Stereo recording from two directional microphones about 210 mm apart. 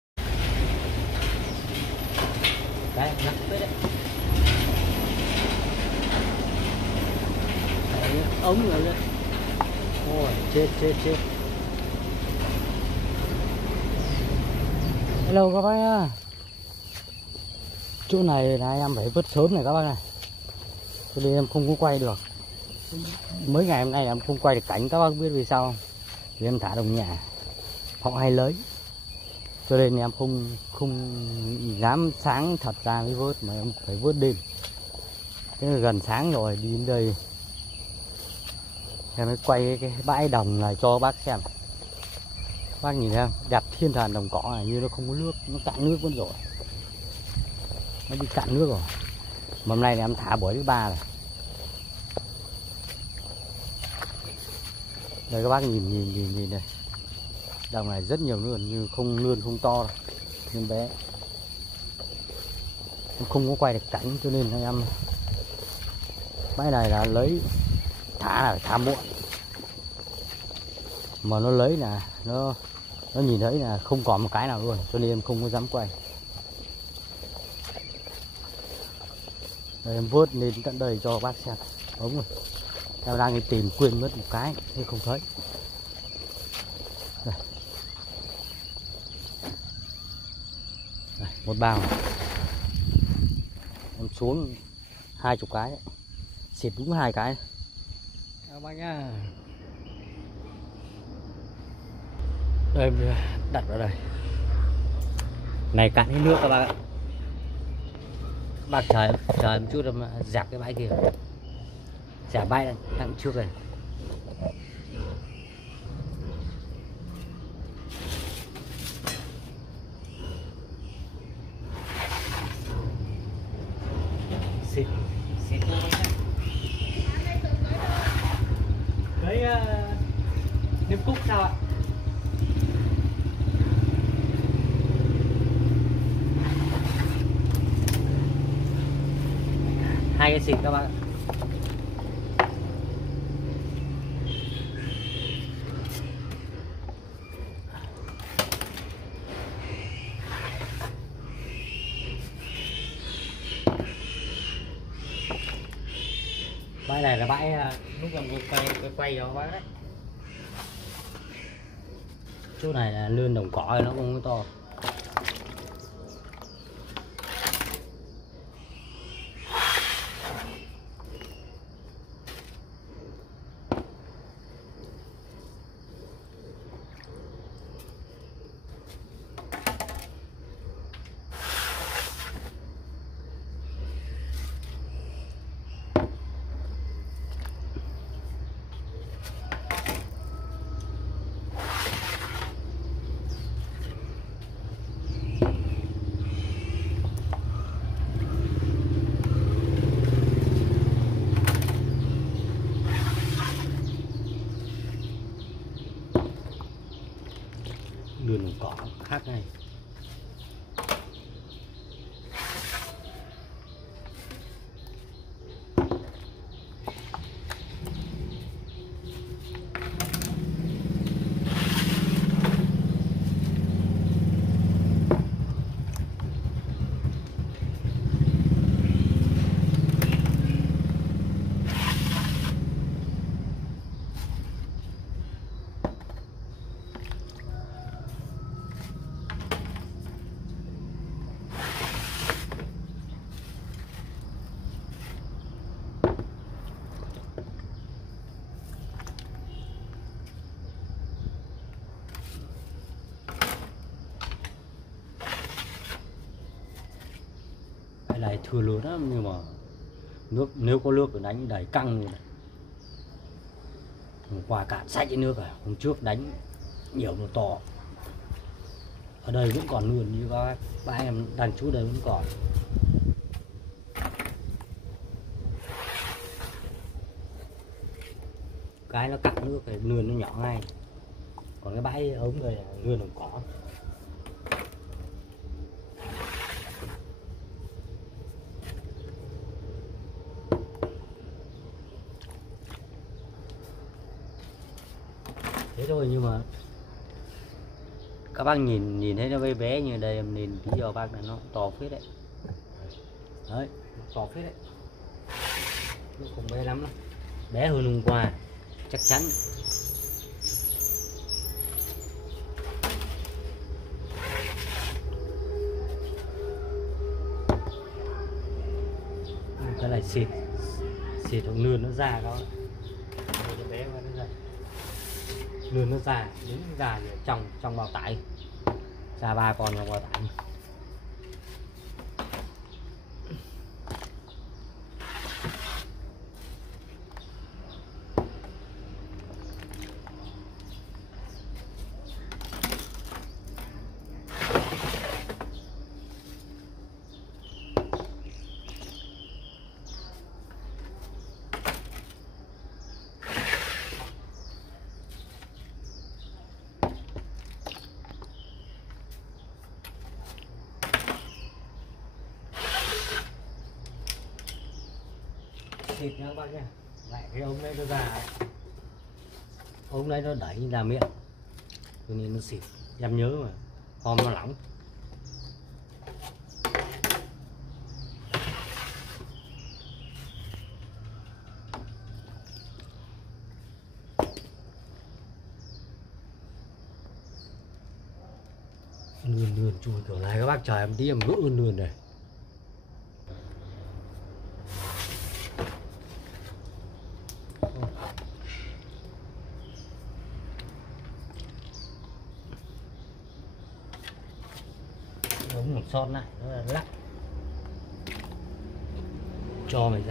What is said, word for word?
Đây, nặng phết đấy. Đấy, ống rồi đấy. Ôi, chết chết chết. Hello các bác nhá. Chỗ này là em phải vứt sớm này các bác này, cho nên em không có quay được. Mấy ngày hôm nay em không quay được cảnh, các bác biết vì sao không? Vì em thả đồng nhà, họ hay lấy, cho nên em không không dám sáng thật ra mới vớt, mà em phải vớt đêm. Thế là gần sáng rồi đi đến đây em mới quay cái bãi đồng này cho bác xem. Bác nhìn thấy không? Đẹp thiên thần đồng cỏ này, như nó không có nước, nó cạn nước vẫn rồi, nó bị cạn nước rồi. Mà hôm nay thì em thả buổi thứ ba rồi. Đây các bác nhìn nhìn nhìn nhìn đây, đồng này rất nhiều lươn, như không lươn không to đâu, nhưng bé. Em không có quay được cảnh, cho nên em bãi này là lấy thả là phải thả muộn, mà nó lấy là nó nó nhìn thấy là không còn một cái nào luôn, cho nên em không có dám quay. Đây, em vớt lên tận đây cho bác xem ống rồi. Em đang đi tìm quên mất một cái nhưng không thấy. Đây. Đây, một bao này. Em xuống hai chục cái đấy. Xịt đúng hai cái. Chào bác nhá. Đây em đặt vào đây. Này cạn hết nước các bác ạ. Bác chờ chờ một chút em dẹp cái bãi kia, dẹp bãi này đằng trước này. Xịt xịt đấy uh, nêm cúc sao ạ? Hai cái xịt các bạn. Bãi này là bãi lúc làm vừa quay quay quay cho các bác đấy. Chỗ này là lươn đồng cỏ, nó không có to. Đường cỏ khác này. Lại thua lúa đó, nhưng mà nước nếu có nước thì đánh đầy căng luôn này. Hôm qua cạn sạch cái nước rồi, hôm trước đánh nhiều một to. Ở đây vẫn còn luôn, như các ba em đàn chú đây vẫn còn. Cái nó cạn nước thì lươn nó nhỏ ngay. Còn cái bãi ống đây lươn nó có. Thế thôi, nhưng mà các bác nhìn nhìn thấy nó bé bé như đây, em nhìn lý do bác là nó to phết đấy. Đấy, to phết đấy. Nó không bé lắm đâu. Bé hơn hôm qua, chắc chắn. Cái này xịt xịt hồng lươn nó ra đó. Nó bé qua nó ra. Lươn nó già, đến già ở trong trong bao tải, già ba con trong bao tải. Thịt nha các bác nhé. Lại cái ống này nó già ấy. Ống này nó đẩy ra miệng cho nên nó xịt. Em nhớ mà hôm nó lỏng. Lươn lươn chui kiểu này các bác, chờ em tí em gỡ lươn này. Ống một son lại nó là lắc cho mày ra.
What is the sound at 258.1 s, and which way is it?
Speech, 30° left (ahead or behind).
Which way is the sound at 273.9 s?
35° left (ahead or behind).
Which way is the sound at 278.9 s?
35° left (ahead or behind).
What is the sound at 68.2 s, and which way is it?
Wild animals, 15° right (ahead or behind).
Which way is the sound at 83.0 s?
15° right (ahead or behind).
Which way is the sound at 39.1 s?
5° right (ahead or behind).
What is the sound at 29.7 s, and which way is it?
Speech, 15° right (ahead or behind).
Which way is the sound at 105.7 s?
40° right (ahead or behind).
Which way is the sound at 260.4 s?
25° left (ahead or behind).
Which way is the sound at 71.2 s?
15° right (ahead or behind).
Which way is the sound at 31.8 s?
15° right (ahead or behind).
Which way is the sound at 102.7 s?
5° right (ahead or behind).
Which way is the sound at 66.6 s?
15° right (ahead or behind).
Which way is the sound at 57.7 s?
5° right (ahead or behind).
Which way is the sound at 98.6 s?
Centre (ahead or behind).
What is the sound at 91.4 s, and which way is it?
Speech, 5° left (ahead or behind).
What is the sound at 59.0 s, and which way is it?
Speech, 15° right (ahead or behind).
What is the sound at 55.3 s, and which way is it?
Speech, 10° right (ahead or behind).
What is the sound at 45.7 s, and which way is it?
Speech, 20° right (ahead or behind).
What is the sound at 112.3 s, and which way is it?
Speech, centre (ahead or behind).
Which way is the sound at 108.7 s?
5° left (ahead or behind).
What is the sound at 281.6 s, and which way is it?
Speech, 30° left (ahead or behind).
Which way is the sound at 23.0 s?
25° right (ahead or behind).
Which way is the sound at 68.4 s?
15° right (ahead or behind).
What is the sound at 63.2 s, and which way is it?
Speech, 15° right (ahead or behind).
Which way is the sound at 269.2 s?
25° left (ahead or behind).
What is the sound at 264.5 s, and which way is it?
Speech, 25° left (ahead or behind).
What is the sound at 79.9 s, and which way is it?
Speech, 15° right (ahead or behind).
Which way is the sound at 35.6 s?
10° right (ahead or behind).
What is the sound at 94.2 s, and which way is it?
Speech, 10° left (ahead or behind).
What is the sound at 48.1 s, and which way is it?
Speech, 5° right (ahead or behind).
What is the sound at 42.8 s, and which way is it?
Speech, 5° right (ahead or behind).